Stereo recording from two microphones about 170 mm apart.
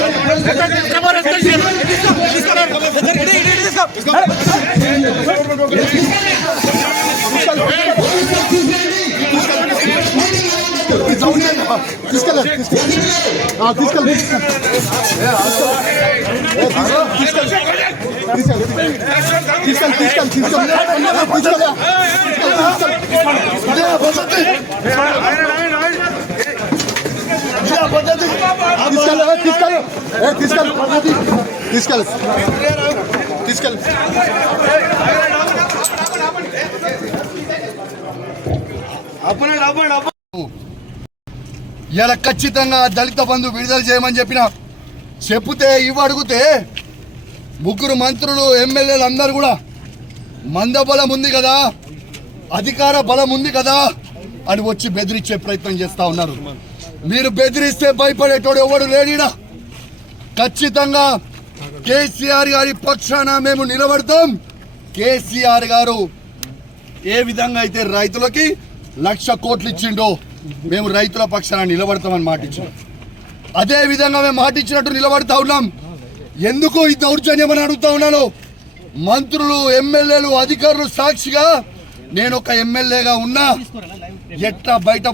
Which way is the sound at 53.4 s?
Centre (ahead or behind).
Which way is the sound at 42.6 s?
Centre (ahead or behind).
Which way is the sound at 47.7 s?
Centre (ahead or behind).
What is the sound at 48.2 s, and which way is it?
A man's voice, 25° left (ahead or behind).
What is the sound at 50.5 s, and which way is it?
A man's voice, centre (ahead or behind).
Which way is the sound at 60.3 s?
Centre (ahead or behind).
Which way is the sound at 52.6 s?
40° left (ahead or behind).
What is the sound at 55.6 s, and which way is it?
A man's voice, centre (ahead or behind).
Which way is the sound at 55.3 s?
25° left (ahead or behind).